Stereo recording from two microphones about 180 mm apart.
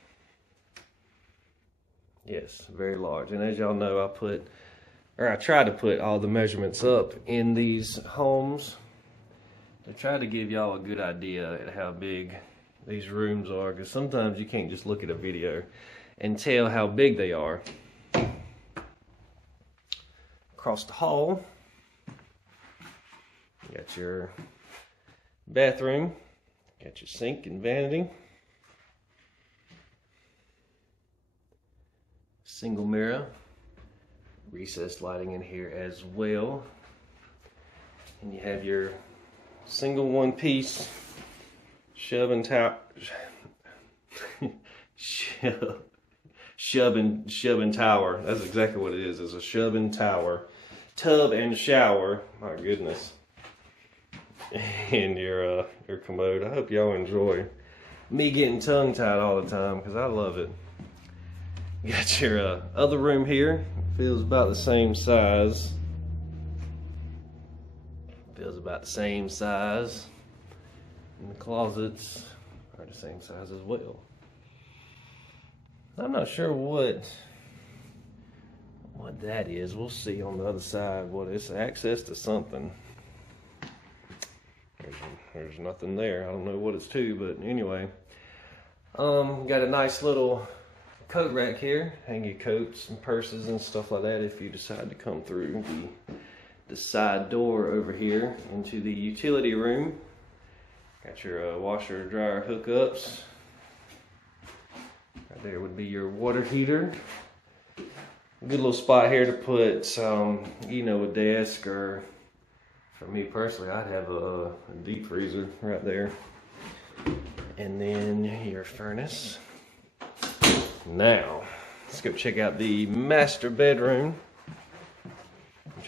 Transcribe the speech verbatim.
Yes, very large. And as y'all know, I put, or I try to put all the measurements up in these homes to try to give y'all a good idea at how big these rooms are, because sometimes you can't just look at a video and tell how big they are. Across the hall, you got your bathroom, got your sink and vanity. Single mirror, recessed lighting in here as well. And you have your single one piece shove and towel, shove, shove and shove and tower. That's exactly what it is. It's a shove and tower, tub and shower. My goodness. And your uh, your commode. I hope y'all enjoy me getting tongue tied all the time, because I love it. You got your uh, other room here. Feels about the same size. Feels about the same size. And the closets are the same size as well. I'm not sure what what that is. We'll see on the other side what it's access to something. There's, there's nothing there. I don't know what it's to, but anyway. Um, got a nice little coat rack here. Hang your coats and purses and stuff like that if you decide to come through the, the side door over here into the utility room. Got your uh, washer dryer hookups. Right there would be your water heater. Good little spot here to put some, you know, a desk, or for me personally, I'd have a, a deep freezer right there. And then your furnace. Now, let's go check out the master bedroom.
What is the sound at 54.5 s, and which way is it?
Speech, 15° left (ahead or behind).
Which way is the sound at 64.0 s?
20° left (ahead or behind).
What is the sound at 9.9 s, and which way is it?
Speech, 20° left (ahead or behind).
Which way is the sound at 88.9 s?
20° left (ahead or behind).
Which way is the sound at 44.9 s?
5° left (ahead or behind).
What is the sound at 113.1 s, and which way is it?
Speech, 15° left (ahead or behind).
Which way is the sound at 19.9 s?
20° left (ahead or behind).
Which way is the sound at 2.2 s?
15° left (ahead or behind).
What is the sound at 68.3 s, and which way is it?
Speech, centre (ahead or behind).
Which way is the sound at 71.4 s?
5° left (ahead or behind).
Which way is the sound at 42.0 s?
5° left (ahead or behind).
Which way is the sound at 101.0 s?
5° left (ahead or behind).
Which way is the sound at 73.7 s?
35° left (ahead or behind).